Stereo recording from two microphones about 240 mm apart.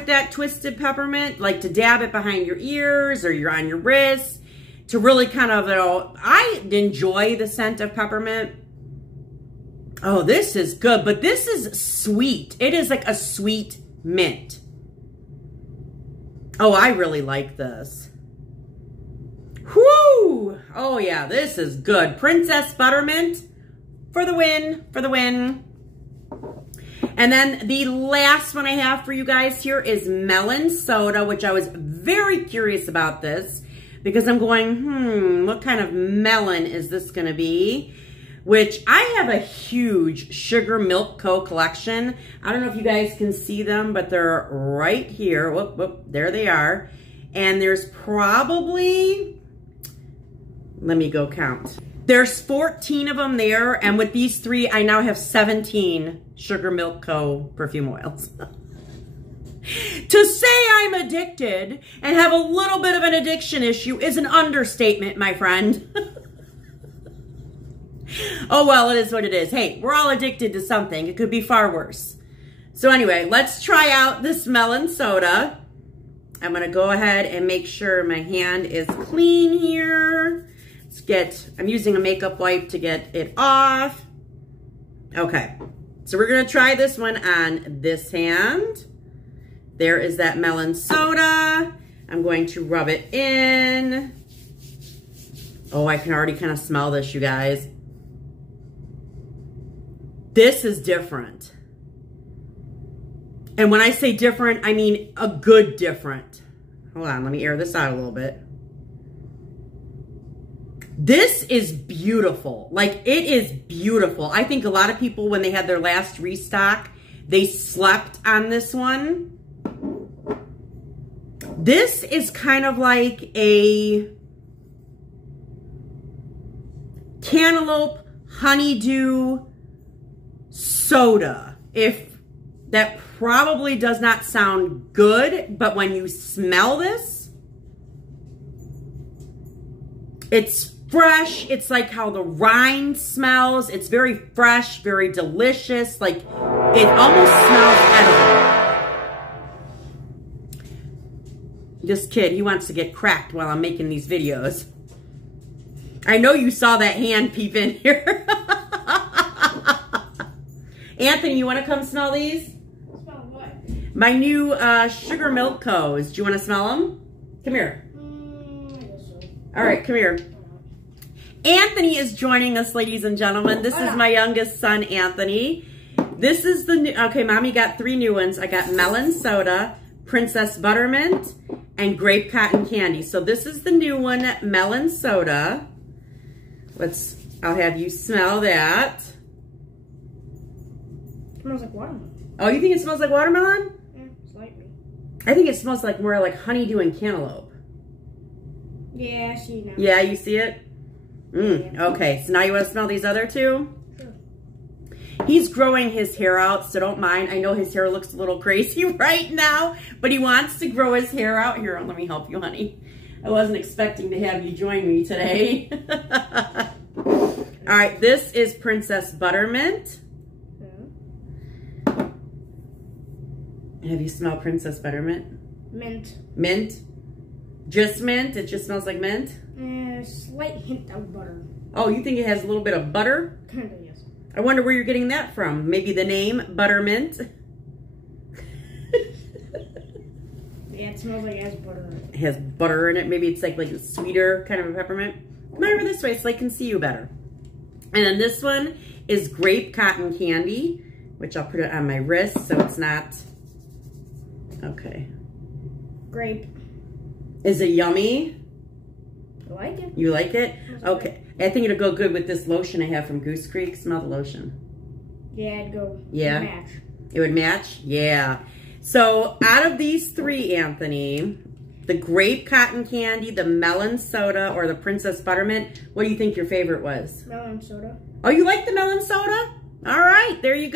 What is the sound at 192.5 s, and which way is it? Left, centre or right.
Speech, centre.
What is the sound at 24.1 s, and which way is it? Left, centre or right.
Speech, centre.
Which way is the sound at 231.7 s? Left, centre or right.
Centre.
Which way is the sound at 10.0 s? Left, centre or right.
Centre.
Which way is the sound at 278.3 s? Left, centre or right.
Centre.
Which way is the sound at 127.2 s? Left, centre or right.
Centre.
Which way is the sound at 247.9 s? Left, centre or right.
Centre.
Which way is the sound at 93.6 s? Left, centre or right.
Centre.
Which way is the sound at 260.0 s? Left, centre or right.
Centre.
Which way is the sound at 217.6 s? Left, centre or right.
Centre.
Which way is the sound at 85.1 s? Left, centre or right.
Centre.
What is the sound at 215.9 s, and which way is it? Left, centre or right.
Snicker, centre.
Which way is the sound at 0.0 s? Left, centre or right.
Centre.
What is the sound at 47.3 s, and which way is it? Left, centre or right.
Speech, centre.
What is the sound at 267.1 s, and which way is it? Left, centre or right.
A woman's voice, centre.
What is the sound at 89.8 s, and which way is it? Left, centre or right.
Speech, centre.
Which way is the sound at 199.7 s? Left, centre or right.
Centre.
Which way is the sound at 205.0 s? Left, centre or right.
Centre.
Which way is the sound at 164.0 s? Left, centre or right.
Centre.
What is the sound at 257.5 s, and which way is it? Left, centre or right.
Speech, centre.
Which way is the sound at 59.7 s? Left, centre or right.
Centre.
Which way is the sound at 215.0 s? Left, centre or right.
Centre.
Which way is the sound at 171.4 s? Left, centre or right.
Centre.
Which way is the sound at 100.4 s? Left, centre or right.
Centre.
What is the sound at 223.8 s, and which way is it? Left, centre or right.
Speech, centre.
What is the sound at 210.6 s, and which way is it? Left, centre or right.
Speech, centre.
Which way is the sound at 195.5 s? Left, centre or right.
Centre.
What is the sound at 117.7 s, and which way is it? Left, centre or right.
A woman's voice, centre.